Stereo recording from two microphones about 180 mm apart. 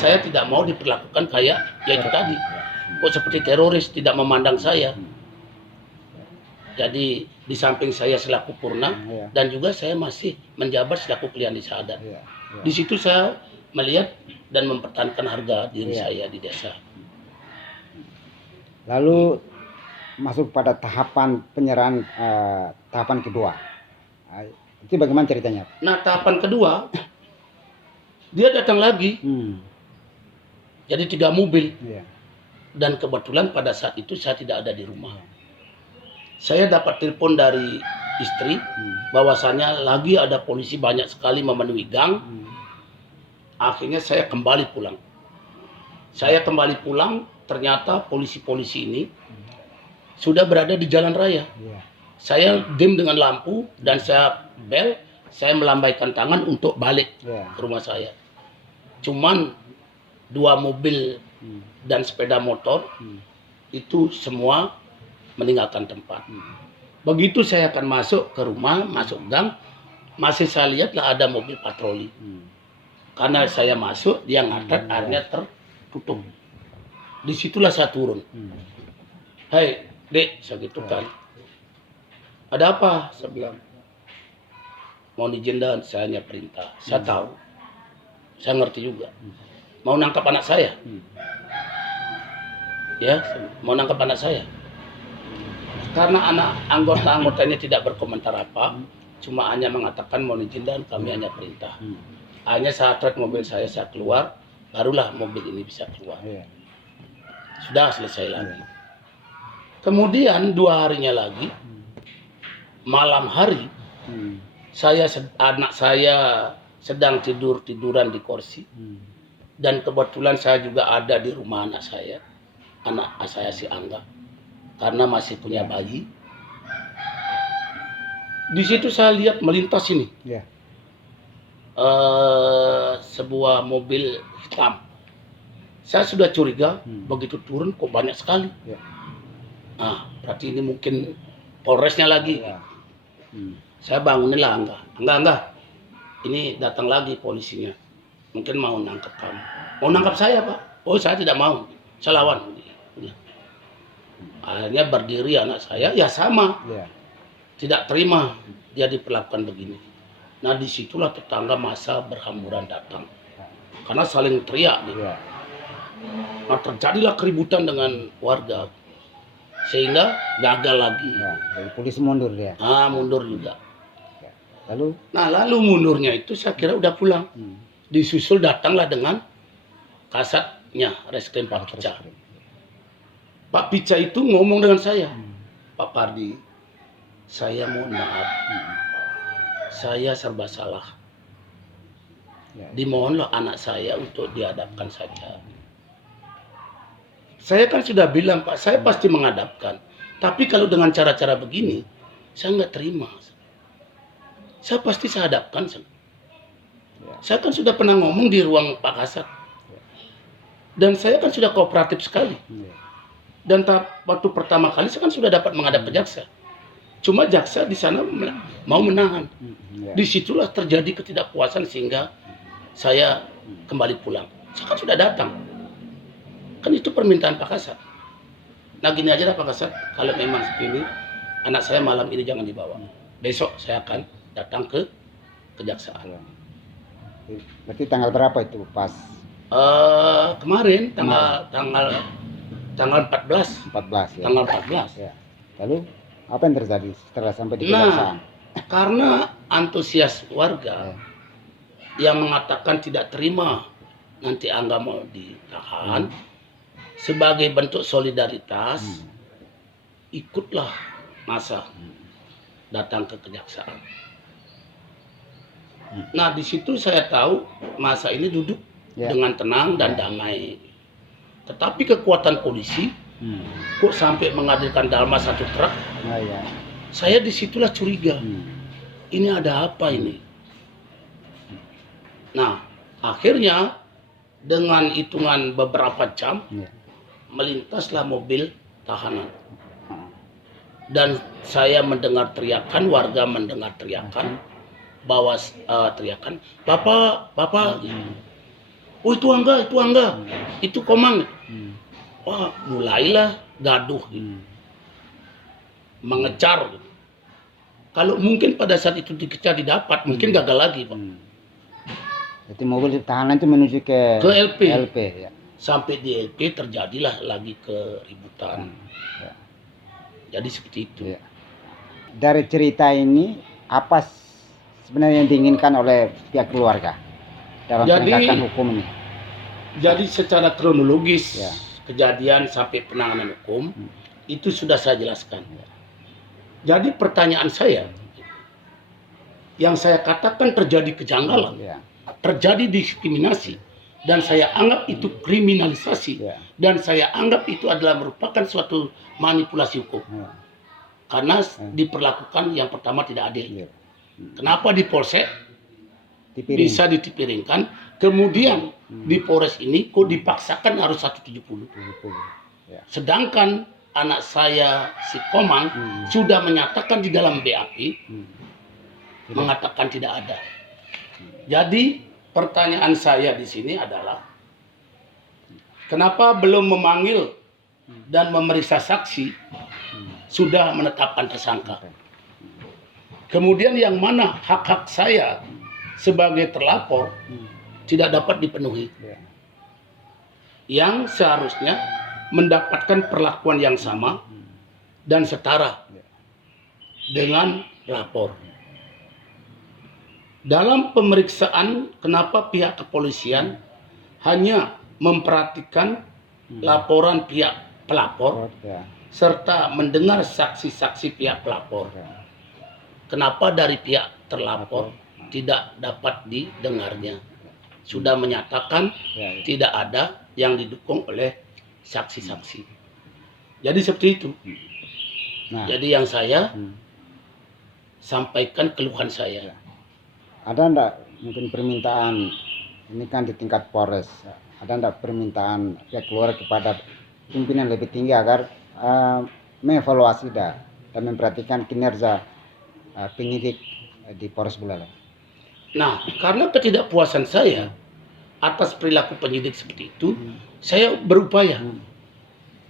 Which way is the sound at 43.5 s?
40° right (ahead or behind).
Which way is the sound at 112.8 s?
30° right (ahead or behind).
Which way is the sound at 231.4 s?
35° right (ahead or behind).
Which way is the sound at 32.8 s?
30° right (ahead or behind).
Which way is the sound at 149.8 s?
40° right (ahead or behind).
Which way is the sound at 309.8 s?
35° right (ahead or behind).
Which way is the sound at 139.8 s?
30° right (ahead or behind).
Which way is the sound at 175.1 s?
40° right (ahead or behind).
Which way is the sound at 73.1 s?
35° right (ahead or behind).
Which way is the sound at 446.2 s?
35° right (ahead or behind).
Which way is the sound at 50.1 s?
30° right (ahead or behind).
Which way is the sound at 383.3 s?
50° right (ahead or behind).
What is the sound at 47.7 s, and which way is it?
Speech, 35° right (ahead or behind).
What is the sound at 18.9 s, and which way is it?
Speech, 40° left (ahead or behind).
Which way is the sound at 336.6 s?
40° right (ahead or behind).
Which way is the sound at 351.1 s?
40° right (ahead or behind).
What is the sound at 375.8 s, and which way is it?
Speech, 50° right (ahead or behind).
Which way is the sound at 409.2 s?
40° right (ahead or behind).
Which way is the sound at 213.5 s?
40° right (ahead or behind).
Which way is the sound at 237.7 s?
40° left (ahead or behind).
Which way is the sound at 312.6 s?
25° left (ahead or behind).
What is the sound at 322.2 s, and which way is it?
Speech, 25° left (ahead or behind).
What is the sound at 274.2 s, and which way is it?
A man's voice, 40° right (ahead or behind).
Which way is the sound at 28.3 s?
35° right (ahead or behind).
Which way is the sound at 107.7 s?
30° right (ahead or behind).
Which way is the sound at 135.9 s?
30° right (ahead or behind).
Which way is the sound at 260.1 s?
35° right (ahead or behind).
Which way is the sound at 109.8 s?
35° right (ahead or behind).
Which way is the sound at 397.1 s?
40° right (ahead or behind).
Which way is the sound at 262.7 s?
35° right (ahead or behind).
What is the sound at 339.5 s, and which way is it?
Speech, 40° right (ahead or behind).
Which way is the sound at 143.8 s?
30° right (ahead or behind).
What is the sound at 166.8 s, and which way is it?
Speech, 40° right (ahead or behind).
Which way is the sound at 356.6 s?
40° right (ahead or behind).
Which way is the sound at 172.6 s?
35° right (ahead or behind).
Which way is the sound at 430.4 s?
40° left (ahead or behind).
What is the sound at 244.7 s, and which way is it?
Speech, 40° right (ahead or behind).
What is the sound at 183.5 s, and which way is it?
Speech, 40° right (ahead or behind).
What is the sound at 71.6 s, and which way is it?
Speech, 30° right (ahead or behind).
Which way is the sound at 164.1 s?
35° right (ahead or behind).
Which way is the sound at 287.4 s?
40° right (ahead or behind).